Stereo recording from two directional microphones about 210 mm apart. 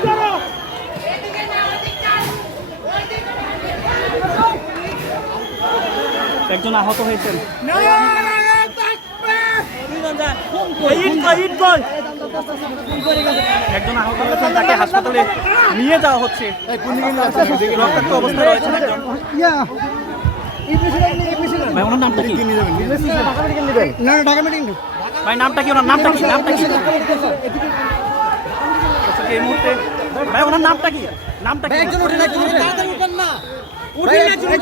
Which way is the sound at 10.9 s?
Centre (ahead or behind).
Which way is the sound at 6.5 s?
25° right (ahead or behind).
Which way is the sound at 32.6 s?
30° right (ahead or behind).